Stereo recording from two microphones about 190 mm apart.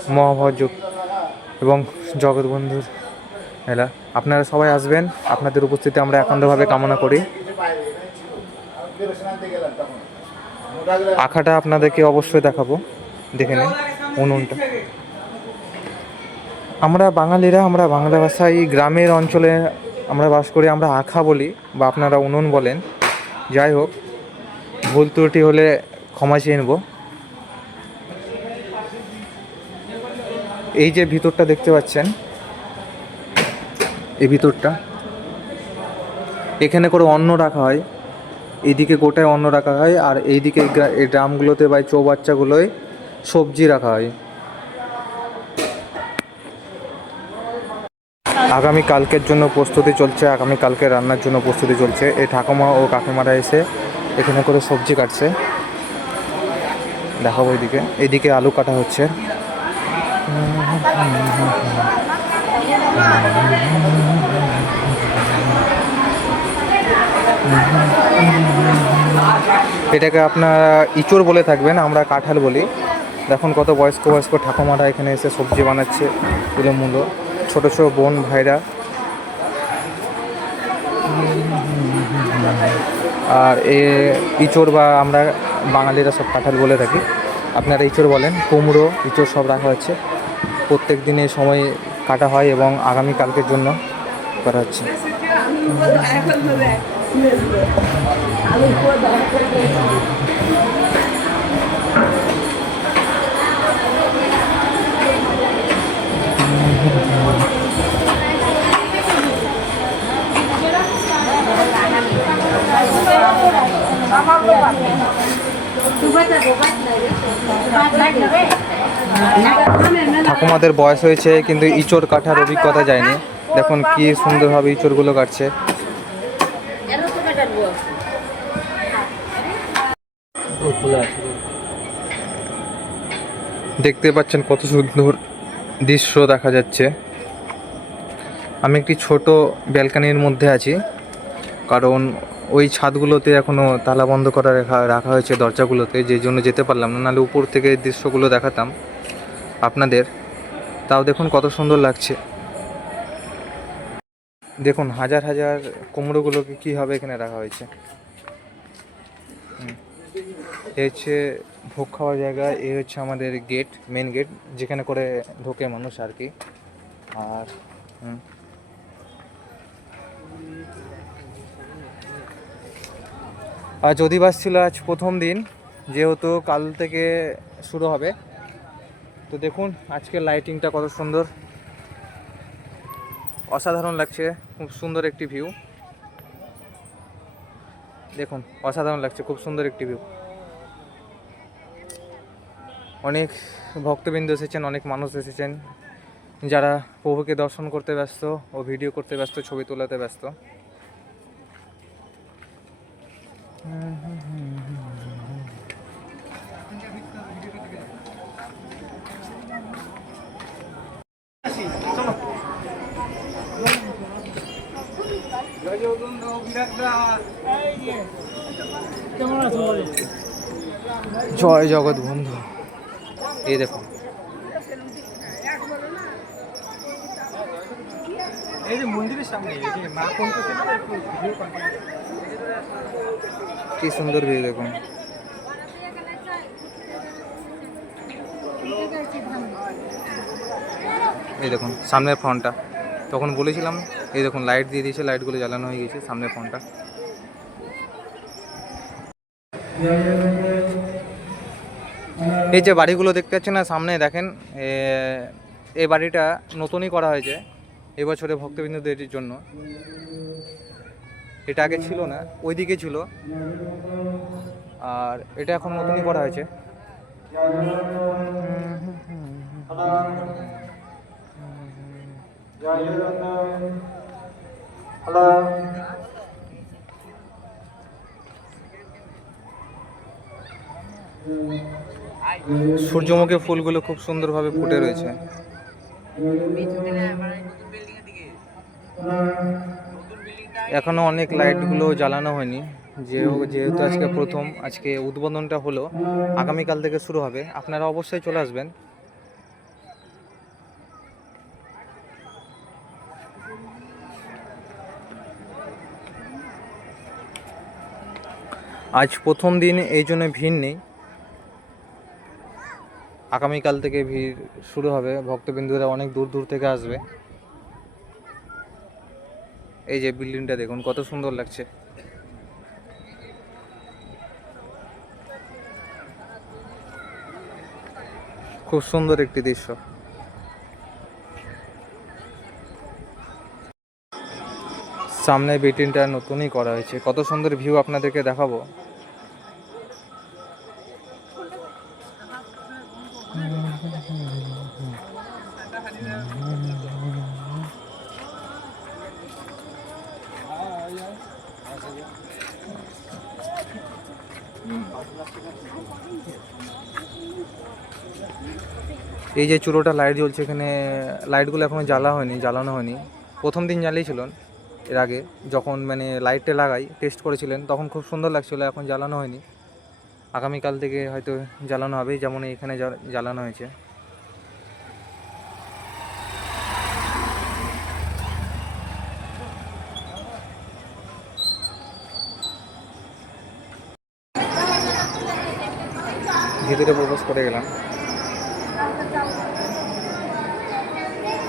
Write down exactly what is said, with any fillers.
মহাভারত এবং জগৎবন্ধুর মেলা। আপনারা সবাই আসবেন, আপনাদের উপস্থিতি আমরা একান্তভাবে কামনা করি। আখাটা আপনাদেরকে অবশ্যই দেখাবো, দেখে নিন উনুনটা। আমরা বাঙালিরা আমরা বাংলা ভাষায় গ্রামের অঞ্চলে আমরা বাস করি, আমরা আখা বলি বা আপনারা উনুন বলেন। যাই হোক, ভুল ত্রুটি হলে ক্ষমা চেয়ে নেব। এই যে ভিতরটা দেখতে পাচ্ছেন, এই ভিতরটা, এখানে করে অন্ন রাখা হয়, এইদিকে গোটায় অন্ন রাখা হয়, আর এইদিকে এই ড্রামগুলোতে বা চৌবাচ্চাগুলোয় সবজি রাখা হয়। আগামী কালকের জন্য প্রস্তুতি চলছে, আগামী কালকে রান্নার জন্য প্রস্তুতি চলছে। এই ঠাকুমা ও কাকিমারা এসে এখানে করে সবজি কাটছে, দেখাবো। এইদিকে এইদিকে আলু কাটা হচ্ছে। এটাকে আপনারা ইঁচড় বলে থাকবেন, আমরা কাঁঠাল বলি। দেখুন কত বয়স্ক বয়স্ক ঠাকুমারা এখানে এসে সবজি বানাচ্ছে, এগুলো মূলো। ছোটো ছোটো বোন ভাইরা, আর এ ইঁচড় বা আমরা বাঙালিরা সব কাঁঠাল বলে থাকি, আপনারা ইঁচড় বলেন। কুমড়ো, ইঁচড় সব রাখা হচ্ছে। প্রত্যেক দিনে সময় কাটা হয় এবং আগামী কালকের জন্য করা হচ্ছে। ঠাকুমাদের বয়স হয়েছে কিন্তু ইঁচড় কাটার অভিজ্ঞতা যায়নি। দেখুন কি সুন্দরভাবে ইঁচড়গুলো কাটছে। দেখতে পাচ্ছেন কত সুন্দর দৃশ্য দেখা যাচ্ছে। আমি একটি ছোট ব্যালকানির মধ্যে আছি, কারণ ওই ছাদগুলোতে এখনও তালা বন্ধ করা রাখা রাখা হয়েছে দরজাগুলোতে, যে জন্য যেতে পারলাম না, নাহলে উপর থেকে দৃশ্যগুলো দেখাতাম আপনাদের। তাও দেখুন কত সুন্দর লাগছে। দেখুন হাজার হাজার কুমড়োগুলোকে কীভাবে এখানে রাখা হয়েছে। এই হচ্ছে ভোগ খাওয়ার জায়গা, এই হচ্ছে আমাদের গেট, মেন গেট, যেখানে করে ঢোকে মানুষ আর কি। আর হুম আজ অধিবাস ছিল, আজ প্রথম দিন, যেহেতু কাল থেকে শুরু হবে। তো দেখুন আজকের লাইটিংটা কত সুন্দর, অসাধারণ লাগছে। খুব সুন্দর একটি ভিউ, দেখুন অসাধারণ লাগছে, খুব সুন্দর একটি ভিউ। অনেক ভক্তবৃন্দ এসেছেন, অনেক মানুষ এসেছেন, যারা প্রভুকে দর্শন করতে ব্যস্ত ও ভিডিও করতে ব্যস্ত, ছবি তোলাতে ব্যস্ত। জয় জগৎ বন্ধু, এই দেখো এই যে মন্দিরের সামনে মা কোন কি সুন্দর ভিউ দেখুন। এই দেখুন সামনের ফ্রন্টটা, তখন বলেছিলাম এই দেখুন লাইট দিয়ে দিয়েছে, লাইটগুলো জ্বালানো হয়ে গেছে সামনের ফ্রন্টটা। এই যে বাড়িগুলো দেখতে পাচ্ছেন না সামনে দেখেন, এই বাড়িটা নতুনই করা হয়েছে এবছরে ভক্তবৃন্দদের জন্য। এটা আগে ছিল না, ওইদিকে ছিল, আর এটা এখন নতুনই করা হয়েছে। সূর্যমুখী ফুলগুলো খুব সুন্দরভাবে ফুটে রয়েছে। এখনো অনেক লাইটগুলো জ্বালানো হয়নি, যেহেতু আজকে প্রথম, আজকে উদ্বোধনটা হলো, আগামীকাল থেকে শুরু হবে। আপনারা অবশ্যই চলে আসবেন। আজ প্রথম দিন এই জন্য ভিড় নেই, আগামীকাল থেকে ভিড় শুরু হবে, ভক্তবৃন্দরা অনেক দূর দূর থেকে আসবে। এই যে বিল্ডিংটা দেখুন কত সুন্দর লাগছে। খুব সুন্দর একটি দৃশ্য। সামনে বিল্ডিংটা নতুনই করা হয়েছে, কত সুন্দর ভিউ আপনাদেরকে দেখাবো। এই যে চুলোটা লাইট জ্বলছে, এখানে লাইটগুলো এখনো জ্বালা হয়নি, জ্বালানো হয়নি। প্রথম দিন জ্বালিয়েছিলেন এর আগে, যখন মানে লাইটটা লাগাই টেস্ট করেছিলেন তখন খুব সুন্দর লাগছিলো, এখন জ্বালানো হয়নি। আগামীকাল থেকে হয়তো জ্বালানো হবে, যেমন এখানে জ্বালানো হয়েছে। ভিতরে প্রবেশ করে গেলাম।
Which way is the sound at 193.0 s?
15° left (ahead or behind).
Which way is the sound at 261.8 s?
15° right (ahead or behind).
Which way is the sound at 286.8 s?
60° right (ahead or behind).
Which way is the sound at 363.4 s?
Centre (ahead or behind).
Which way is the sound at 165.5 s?
30° left (ahead or behind).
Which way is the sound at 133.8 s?
5° left (ahead or behind).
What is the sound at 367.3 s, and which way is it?
A man's voice, 25° left (ahead or behind).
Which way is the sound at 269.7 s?
35° right (ahead or behind).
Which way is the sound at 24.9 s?
Centre (ahead or behind).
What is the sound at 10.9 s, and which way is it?
A man's voice, centre (ahead or behind).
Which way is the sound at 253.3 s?
Centre (ahead or behind).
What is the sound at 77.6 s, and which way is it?
Speech, 15° left (ahead or behind).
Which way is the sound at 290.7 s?
5° left (ahead or behind).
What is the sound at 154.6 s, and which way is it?
A man's voice, 10° left (ahead or behind).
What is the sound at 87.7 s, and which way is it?
Speech, 15° left (ahead or behind).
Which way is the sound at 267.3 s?
55° right (ahead or behind).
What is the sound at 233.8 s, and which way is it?
Speech, 15° left (ahead or behind).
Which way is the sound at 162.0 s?
15° right (ahead or behind).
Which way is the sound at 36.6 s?
Centre (ahead or behind).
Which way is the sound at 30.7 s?
5° left (ahead or behind).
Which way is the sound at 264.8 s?
10° right (ahead or behind).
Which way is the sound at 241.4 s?
Centre (ahead or behind).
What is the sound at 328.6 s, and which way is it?
Speech, 10° left (ahead or behind).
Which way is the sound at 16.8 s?
10° left (ahead or behind).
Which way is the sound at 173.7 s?
20° left (ahead or behind).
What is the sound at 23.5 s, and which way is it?
Speech, 5° left (ahead or behind).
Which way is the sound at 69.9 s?
Centre (ahead or behind).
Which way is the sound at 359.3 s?
10° left (ahead or behind).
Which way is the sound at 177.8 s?
25° left (ahead or behind).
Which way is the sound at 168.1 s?
20° left (ahead or behind).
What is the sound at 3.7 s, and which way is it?
A man's voice, 10° left (ahead or behind).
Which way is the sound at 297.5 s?
Centre (ahead or behind).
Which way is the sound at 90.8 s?
25° left (ahead or behind).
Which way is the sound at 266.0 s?
15° left (ahead or behind).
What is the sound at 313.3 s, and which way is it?
Speech, centre (ahead or behind).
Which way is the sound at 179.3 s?
35° left (ahead or behind).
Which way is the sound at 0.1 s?
Centre (ahead or behind).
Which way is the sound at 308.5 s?
10° left (ahead or behind).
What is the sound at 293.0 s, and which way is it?
A man's voice, 15° left (ahead or behind).